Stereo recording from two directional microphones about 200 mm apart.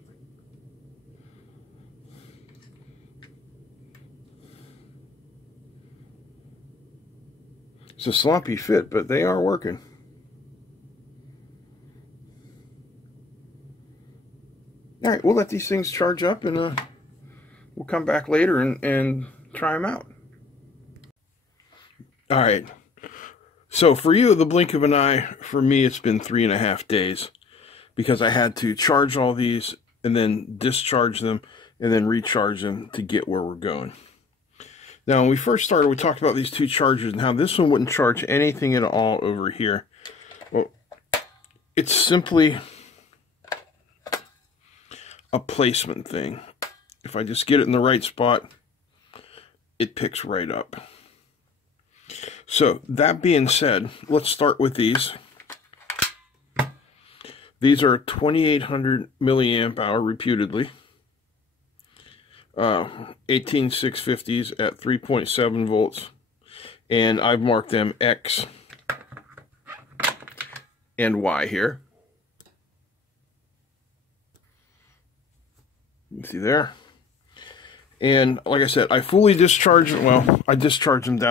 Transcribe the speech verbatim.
It's a sloppy fit, but they are working. All right, we'll let these things charge up, and uh, we'll come back later and, and try them out. All right. So for you, the blink of an eye. For me, it's been three and a half days because I had to charge all these and then discharge them and then recharge them to get where we're going. Now, when we first started, we talked about these two chargers and how this one wouldn't charge anything at all over here. Well, it's simply a placement thing. If I just get it in the right spot, it picks right up. So, that being said, let's start with these. These are twenty-eight hundred milliamp hour reputedly. Uh, eighteen six fifties at three point seven volts, and I've marked them X and Y here. You see there? And like I said, I fully discharged, well, I discharged them down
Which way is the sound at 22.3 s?
30° left (ahead or behind).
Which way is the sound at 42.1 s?
20° left (ahead or behind).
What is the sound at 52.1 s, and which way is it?
Speech, 35° left (ahead or behind).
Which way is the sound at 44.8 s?
35° left (ahead or behind).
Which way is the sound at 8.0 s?
25° left (ahead or behind).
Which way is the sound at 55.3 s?
10° left (ahead or behind).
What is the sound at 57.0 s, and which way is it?
Speech, 30° left (ahead or behind).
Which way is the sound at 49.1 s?
30° left (ahead or behind).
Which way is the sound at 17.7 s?
5° left (ahead or behind).